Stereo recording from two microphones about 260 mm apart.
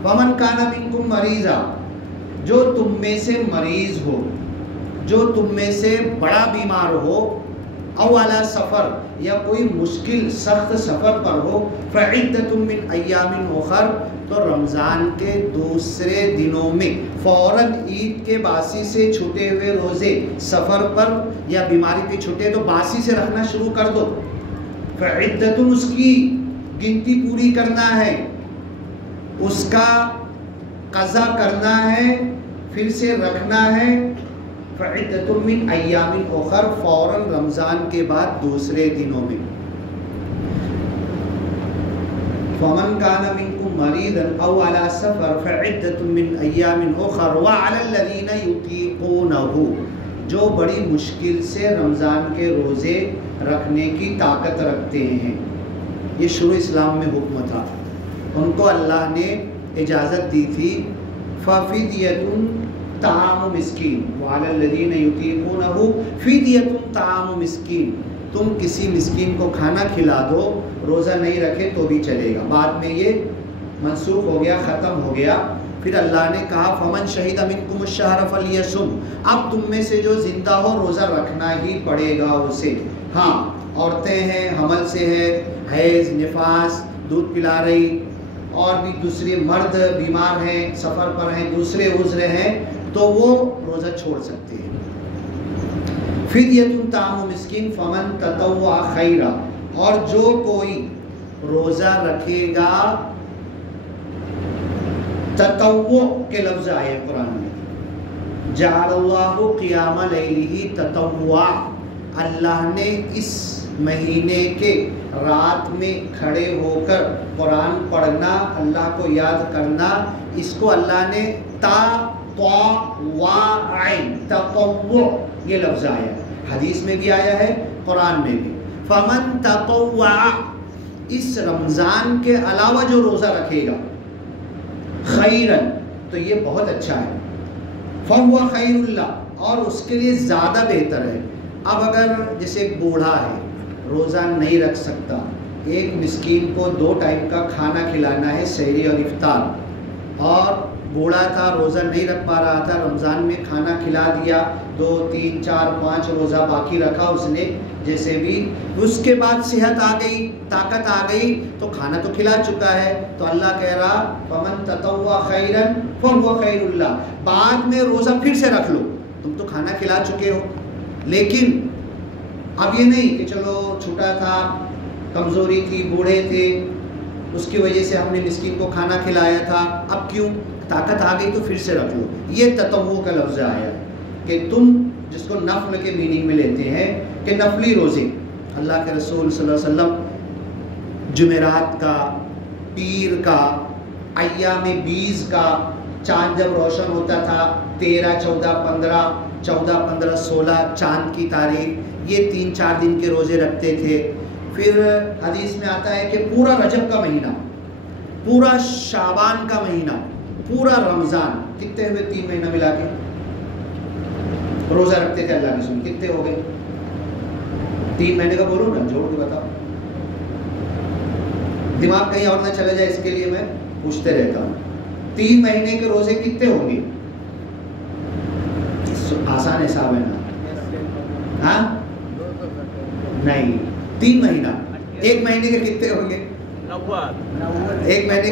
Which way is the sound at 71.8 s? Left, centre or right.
Left.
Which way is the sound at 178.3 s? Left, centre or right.
Left.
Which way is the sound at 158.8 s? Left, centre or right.
Left.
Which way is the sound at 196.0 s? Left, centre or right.
Left.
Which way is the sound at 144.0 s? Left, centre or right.
Left.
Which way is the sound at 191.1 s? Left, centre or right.
Left.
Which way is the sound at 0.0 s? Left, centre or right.
Left.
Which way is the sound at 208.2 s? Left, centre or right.
Left.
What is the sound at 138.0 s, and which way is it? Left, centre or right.
A man's voice, left.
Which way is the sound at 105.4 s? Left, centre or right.
Left.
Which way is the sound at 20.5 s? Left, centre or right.
Left.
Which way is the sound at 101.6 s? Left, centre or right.
Left.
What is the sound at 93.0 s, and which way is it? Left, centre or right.
A man's voice, left.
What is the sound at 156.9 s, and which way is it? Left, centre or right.
Speech, left.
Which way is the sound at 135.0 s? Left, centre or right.
Left.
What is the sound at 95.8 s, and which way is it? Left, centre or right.
A man's voice, left.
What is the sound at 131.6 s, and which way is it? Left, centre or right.
A man's voice, left.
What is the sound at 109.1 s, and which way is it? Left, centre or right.
A woman's voice, left.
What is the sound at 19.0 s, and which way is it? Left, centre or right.
Speech, left.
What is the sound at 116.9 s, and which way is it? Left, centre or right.
A woman's voice, left.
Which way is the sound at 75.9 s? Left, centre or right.
Left.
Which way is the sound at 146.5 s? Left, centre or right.
Left.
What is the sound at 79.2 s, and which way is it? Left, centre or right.
A man's voice, left.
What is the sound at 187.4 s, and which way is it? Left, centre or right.
Speech, left.